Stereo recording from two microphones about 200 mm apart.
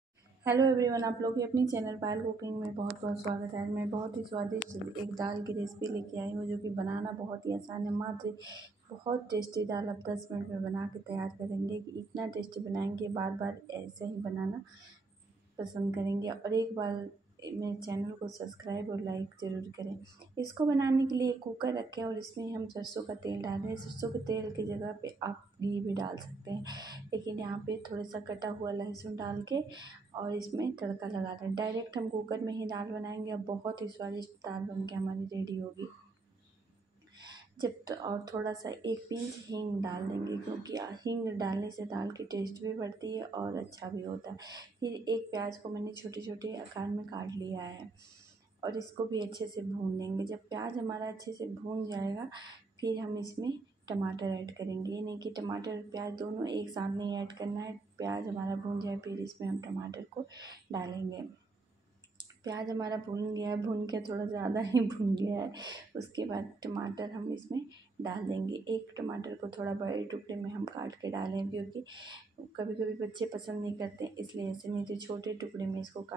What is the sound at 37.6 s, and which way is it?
A woman's voice, 15° right (ahead or behind).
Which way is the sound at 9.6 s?
20° right (ahead or behind).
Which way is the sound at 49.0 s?
20° right (ahead or behind).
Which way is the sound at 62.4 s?
20° right (ahead or behind).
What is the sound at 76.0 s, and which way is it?
Speech, 30° right (ahead or behind).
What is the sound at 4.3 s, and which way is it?
A woman's voice, 20° right (ahead or behind).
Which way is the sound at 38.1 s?
20° right (ahead or behind).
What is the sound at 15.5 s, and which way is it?
A woman's voice, 20° right (ahead or behind).